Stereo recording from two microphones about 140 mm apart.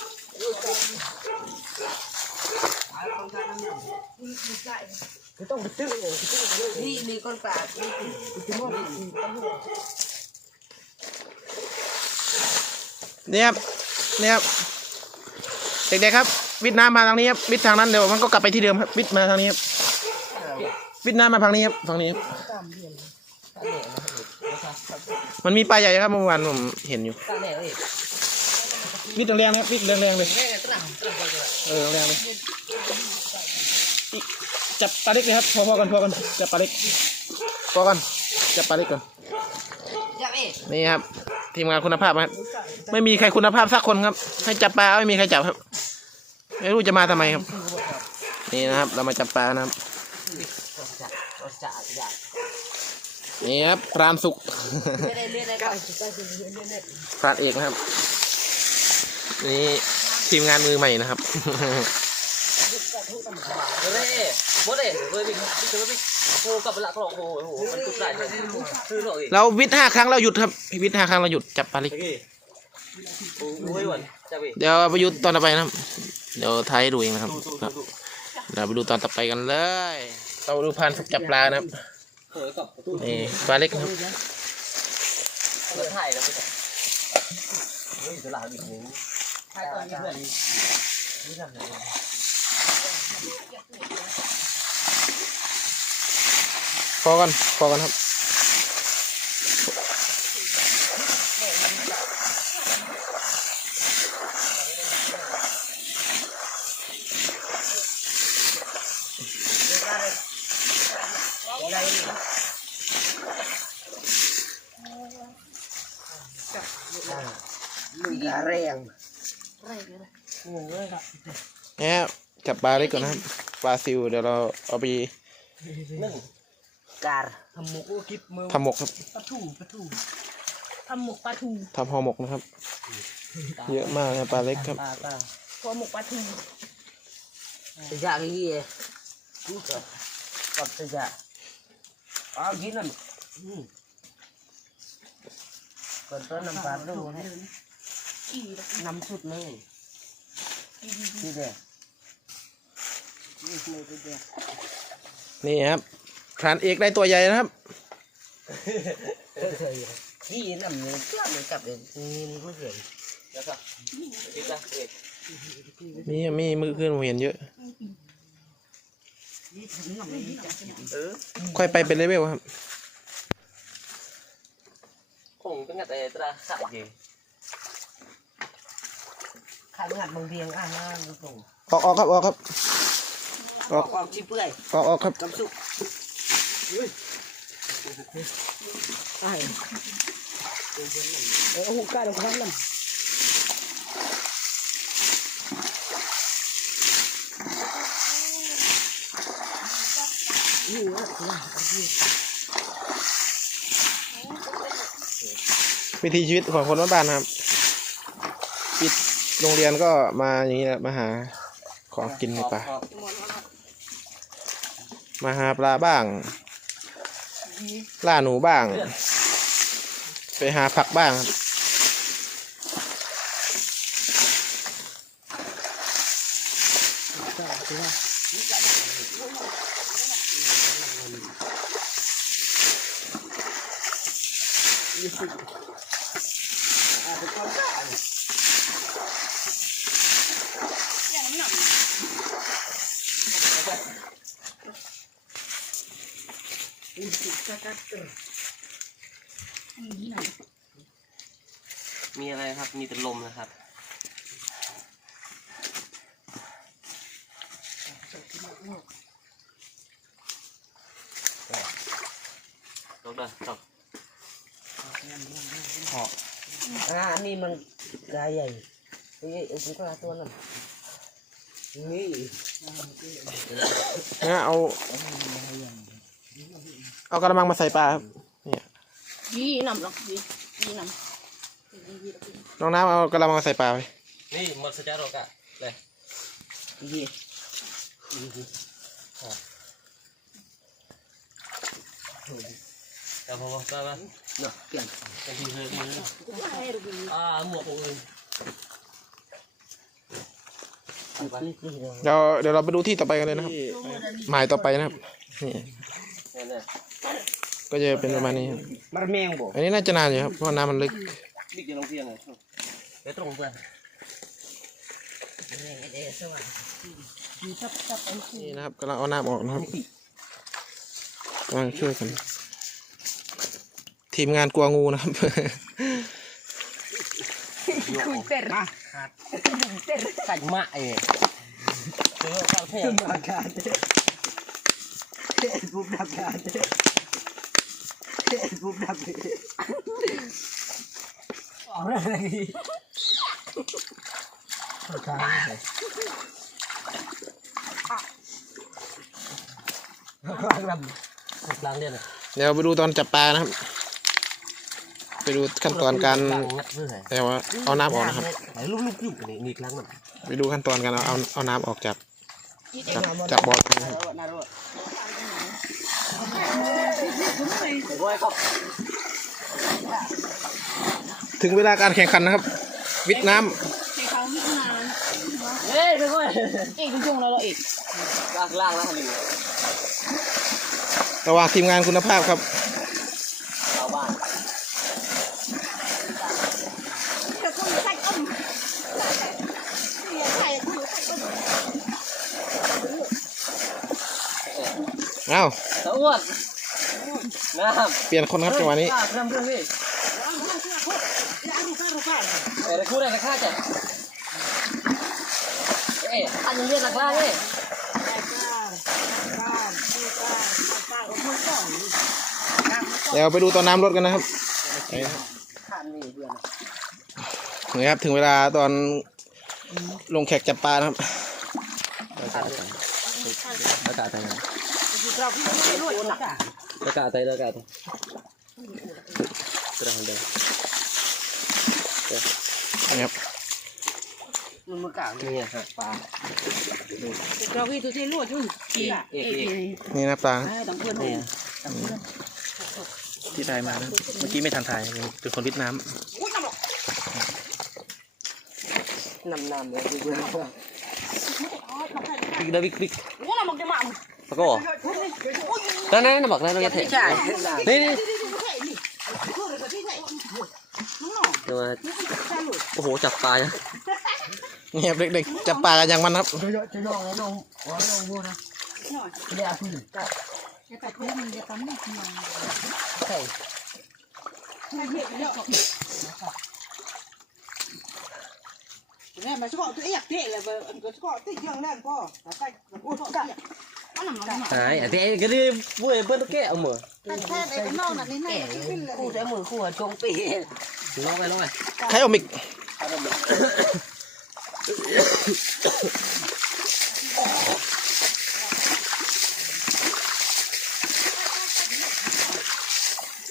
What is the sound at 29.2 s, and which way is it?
Speech, 50° left (ahead or behind).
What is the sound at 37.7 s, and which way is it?
Speech, 25° left (ahead or behind).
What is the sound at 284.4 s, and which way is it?
Speech, 70° left (ahead or behind).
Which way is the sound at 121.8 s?
5° left (ahead or behind).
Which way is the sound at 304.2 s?
5° left (ahead or behind).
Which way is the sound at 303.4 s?
15° left (ahead or behind).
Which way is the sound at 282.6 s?
5° left (ahead or behind).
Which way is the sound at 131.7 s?
10° left (ahead or behind).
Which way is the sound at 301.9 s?
Centre (ahead or behind).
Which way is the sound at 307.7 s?
Centre (ahead or behind).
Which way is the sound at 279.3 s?
5° right (ahead or behind).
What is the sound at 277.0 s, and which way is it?
Speech, 5° left (ahead or behind).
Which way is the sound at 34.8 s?
50° left (ahead or behind).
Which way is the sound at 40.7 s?
10° left (ahead or behind).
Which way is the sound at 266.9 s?
90° left.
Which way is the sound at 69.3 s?
5° right (ahead or behind).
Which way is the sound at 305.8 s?
60° right (ahead or behind).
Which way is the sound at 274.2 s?
Centre (ahead or behind).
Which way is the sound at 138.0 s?
Centre (ahead or behind).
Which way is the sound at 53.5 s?
40° left (ahead or behind).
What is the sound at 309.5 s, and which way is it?
Speech, 5° right (ahead or behind).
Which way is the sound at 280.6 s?
90° left.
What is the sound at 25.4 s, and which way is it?
Speech, 10° left (ahead or behind).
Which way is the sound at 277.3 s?
15° left (ahead or behind).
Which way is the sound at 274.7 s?
20° left (ahead or behind).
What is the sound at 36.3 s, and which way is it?
Speech, 45° left (ahead or behind).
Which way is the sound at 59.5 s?
10° left (ahead or behind).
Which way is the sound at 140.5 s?
Centre (ahead or behind).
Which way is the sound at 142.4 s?
45° right (ahead or behind).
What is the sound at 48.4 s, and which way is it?
Speech, 5° left (ahead or behind).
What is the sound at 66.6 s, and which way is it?
Speech, centre (ahead or behind).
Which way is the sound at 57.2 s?
25° left (ahead or behind).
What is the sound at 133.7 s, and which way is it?
Speech, 20° left (ahead or behind).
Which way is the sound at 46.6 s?
5° left (ahead or behind).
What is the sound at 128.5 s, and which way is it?
Speech, 5° left (ahead or behind).